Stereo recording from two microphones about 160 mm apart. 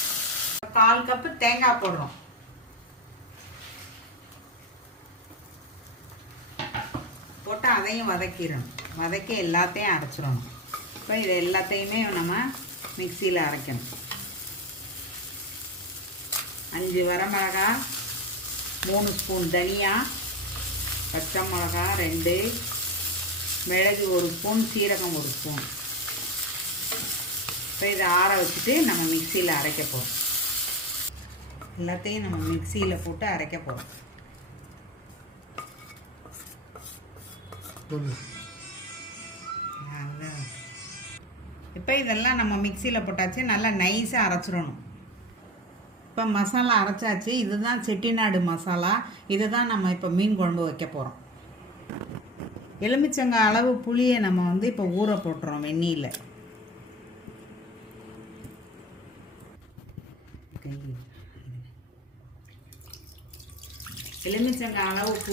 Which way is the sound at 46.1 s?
35° right (ahead or behind).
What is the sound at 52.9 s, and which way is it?
A woman's voice, 25° left (ahead or behind).